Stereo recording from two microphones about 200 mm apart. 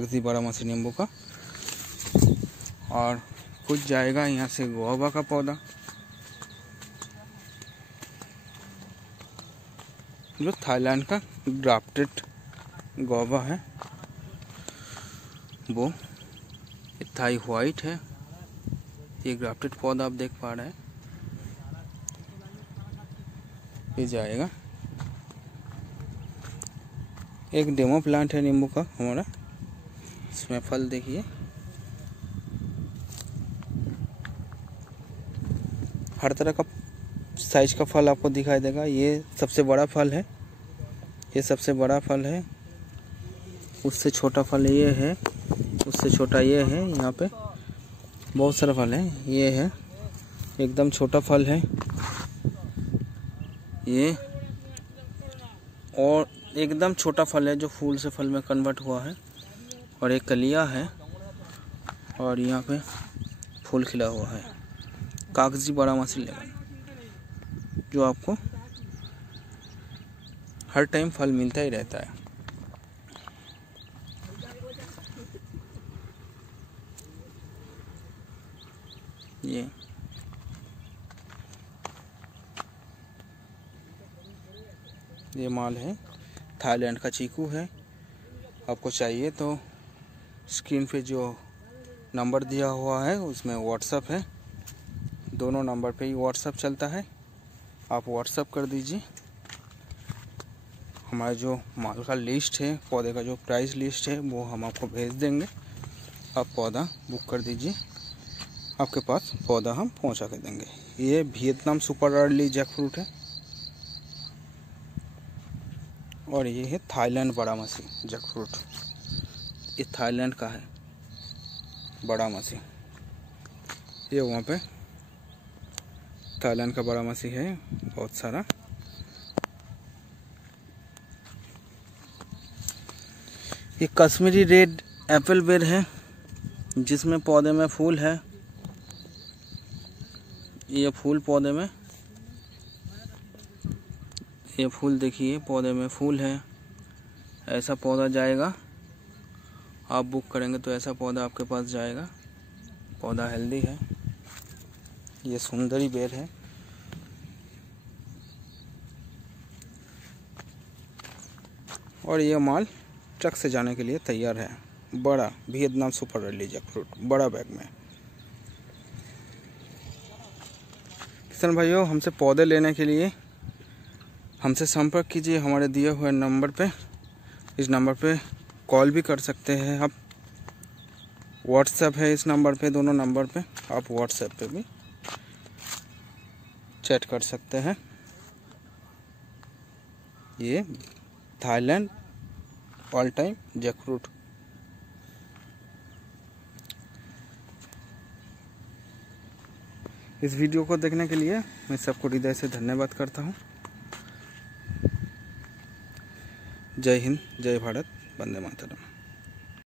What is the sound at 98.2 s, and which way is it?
Speech, 5° left (ahead or behind).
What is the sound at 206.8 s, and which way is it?
Speech, centre (ahead or behind).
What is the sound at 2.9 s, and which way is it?
Speech, 15° left (ahead or behind).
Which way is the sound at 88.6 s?
Centre (ahead or behind).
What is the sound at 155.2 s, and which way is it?
Speech, centre (ahead or behind).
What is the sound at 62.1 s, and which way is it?
Speech, 5° right (ahead or behind).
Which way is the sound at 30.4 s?
5° left (ahead or behind).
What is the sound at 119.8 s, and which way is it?
Speech, centre (ahead or behind).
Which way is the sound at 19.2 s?
5° right (ahead or behind).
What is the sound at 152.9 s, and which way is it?
Speech, 5° left (ahead or behind).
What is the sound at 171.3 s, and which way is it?
A man's voice, centre (ahead or behind).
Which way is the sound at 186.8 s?
5° left (ahead or behind).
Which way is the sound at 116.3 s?
5° left (ahead or behind).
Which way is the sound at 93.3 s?
Centre (ahead or behind).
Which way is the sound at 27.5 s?
Centre (ahead or behind).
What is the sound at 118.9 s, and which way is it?
Cricket, 40° left (ahead or behind).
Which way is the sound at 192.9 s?
Centre (ahead or behind).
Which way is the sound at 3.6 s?
Centre (ahead or behind).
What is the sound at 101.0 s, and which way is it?
Speech, 10° left (ahead or behind).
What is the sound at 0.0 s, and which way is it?
Speech, centre (ahead or behind).